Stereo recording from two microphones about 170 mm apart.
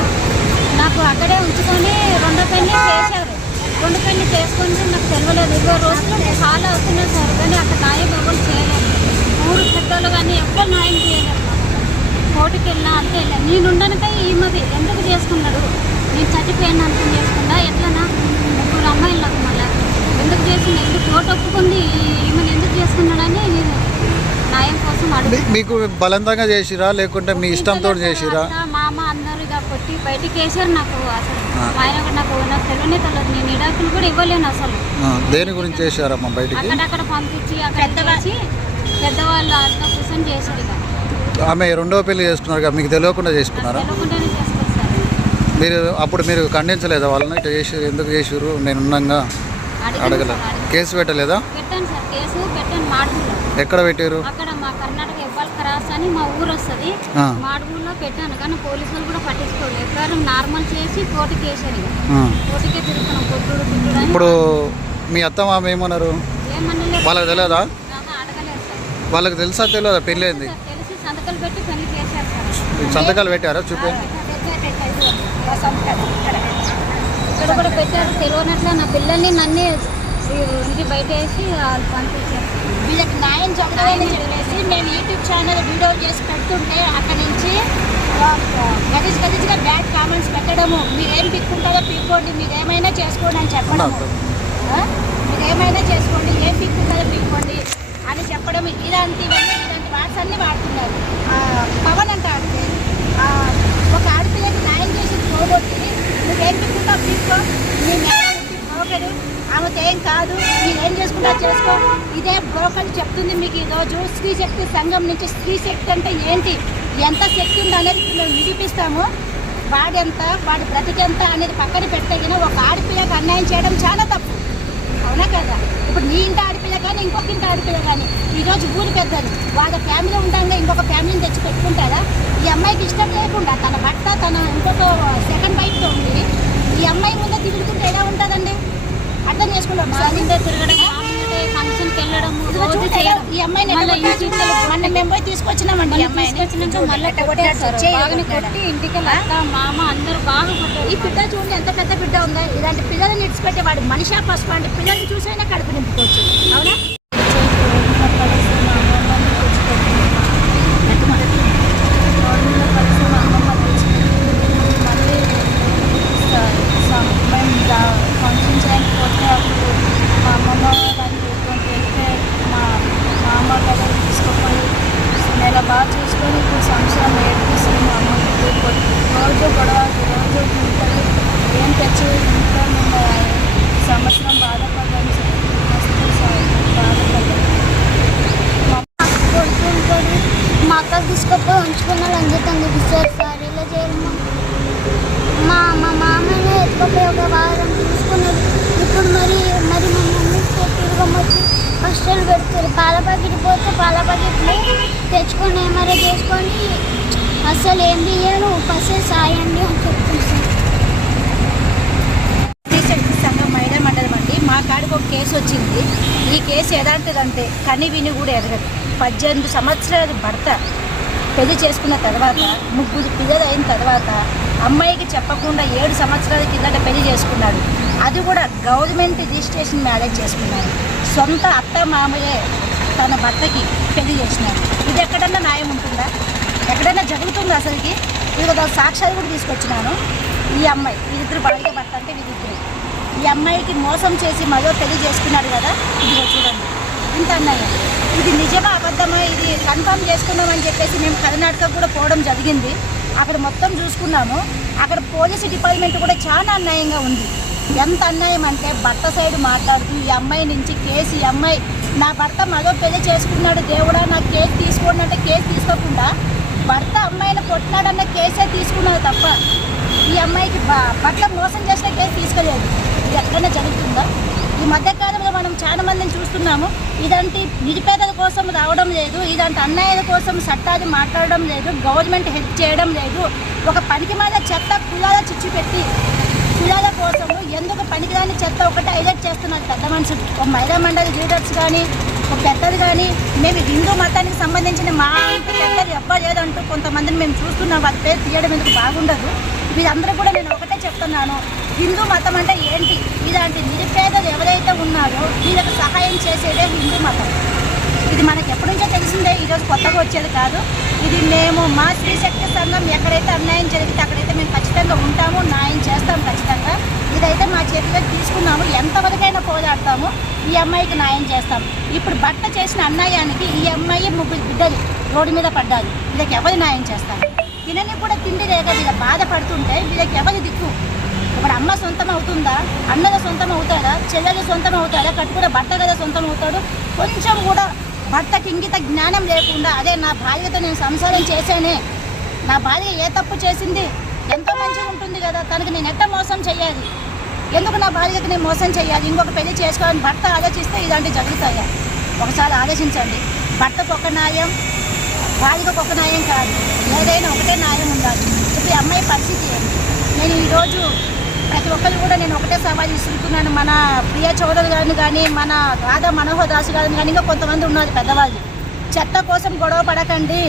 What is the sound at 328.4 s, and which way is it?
Speech, 25° left (ahead or behind).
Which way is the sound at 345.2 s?
25° left (ahead or behind).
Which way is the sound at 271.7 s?
25° left (ahead or behind).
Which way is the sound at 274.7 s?
25° left (ahead or behind).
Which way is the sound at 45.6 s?
Centre (ahead or behind).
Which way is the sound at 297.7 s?
15° left (ahead or behind).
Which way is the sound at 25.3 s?
Centre (ahead or behind).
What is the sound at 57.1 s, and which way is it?
Speech, 5° left (ahead or behind).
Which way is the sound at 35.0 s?
Centre (ahead or behind).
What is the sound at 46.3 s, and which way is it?
Speech, 5° left (ahead or behind).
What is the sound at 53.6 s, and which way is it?
Speech, centre (ahead or behind).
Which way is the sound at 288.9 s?
20° left (ahead or behind).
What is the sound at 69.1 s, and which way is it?
Speech, centre (ahead or behind).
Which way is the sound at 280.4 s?
20° left (ahead or behind).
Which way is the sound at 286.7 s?
20° left (ahead or behind).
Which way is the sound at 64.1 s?
5° left (ahead or behind).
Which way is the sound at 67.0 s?
Centre (ahead or behind).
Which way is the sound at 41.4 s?
Centre (ahead or behind).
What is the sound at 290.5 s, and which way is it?
Speech, 25° left (ahead or behind).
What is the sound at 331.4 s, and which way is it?
Speech, 25° left (ahead or behind).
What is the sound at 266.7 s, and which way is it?
Speech, 25° left (ahead or behind).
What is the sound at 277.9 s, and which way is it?
Vehicle, 30° left (ahead or behind).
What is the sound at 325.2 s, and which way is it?
Speech, 25° left (ahead or behind).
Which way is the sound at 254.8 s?
20° left (ahead or behind).